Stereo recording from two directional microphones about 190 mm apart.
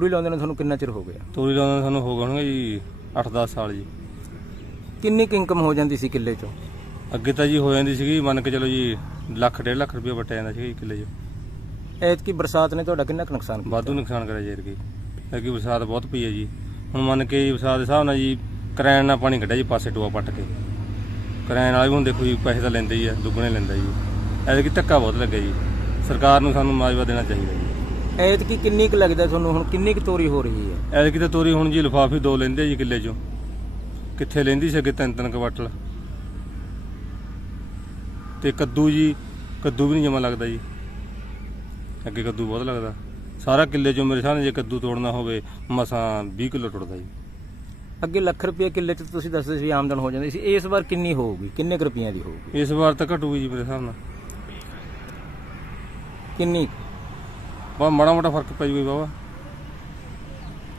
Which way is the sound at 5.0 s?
15° right (ahead or behind).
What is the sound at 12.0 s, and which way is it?
Speech, 15° right (ahead or behind).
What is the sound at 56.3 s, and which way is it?
Speech, 20° right (ahead or behind).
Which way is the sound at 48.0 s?
15° right (ahead or behind).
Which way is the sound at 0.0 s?
15° right (ahead or behind).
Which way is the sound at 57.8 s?
10° right (ahead or behind).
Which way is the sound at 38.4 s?
10° right (ahead or behind).